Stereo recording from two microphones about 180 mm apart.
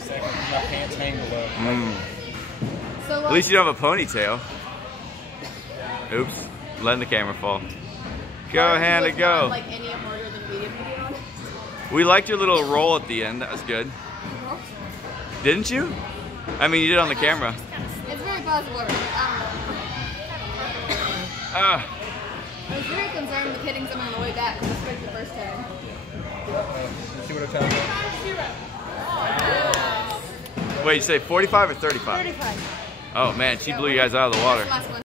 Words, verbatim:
My pants hang below. Mm. So, uh, at least you don't have a ponytail. Oops, letting the camera fall. Go, Hannah, go. Like any harder than medium, to be honest. We liked your little roll at the end. That was good. Didn't you? I mean, you did on the camera. It's very possible. I don't know. uh, I was very concerned with hitting someone on the way back because I spoke the first time. Let's see what I'm telling you. Wait, you say forty-five or thirty-five? thirty-five. Oh man, she blew you guys out of the water.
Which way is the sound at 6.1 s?
10° left (ahead or behind).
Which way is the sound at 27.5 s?
70° left (ahead or behind).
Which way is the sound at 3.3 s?
10° left (ahead or behind).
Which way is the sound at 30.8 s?
5° left (ahead or behind).